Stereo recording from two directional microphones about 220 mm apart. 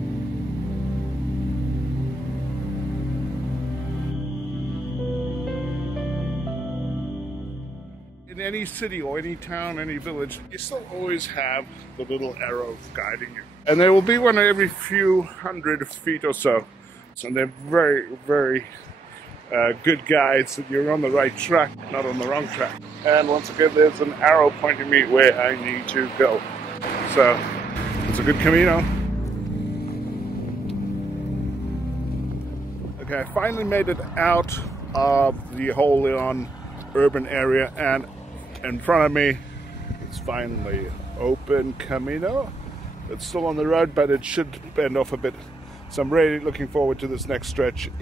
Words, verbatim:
In any city or any town, any village, you still always have the little arrows guiding you. And there will be one every few hundred feet or so. So they're very, very uh, good guides that you're on the right track, not on the wrong track. And once again, there's an arrow pointing me where I need to go. So it's a good Camino. Okay, I finally made it out of the whole Leon urban area, and in front of me it's finally open Camino. It's still on the road, but it should bend off a bit. So I'm really looking forward to this next stretch.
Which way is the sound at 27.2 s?
10° left (ahead or behind).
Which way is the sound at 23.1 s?
15° right (ahead or behind).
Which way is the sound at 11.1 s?
35° left (ahead or behind).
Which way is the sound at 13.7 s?
25° left (ahead or behind).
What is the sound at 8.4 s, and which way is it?
Speech, 10° left (ahead or behind).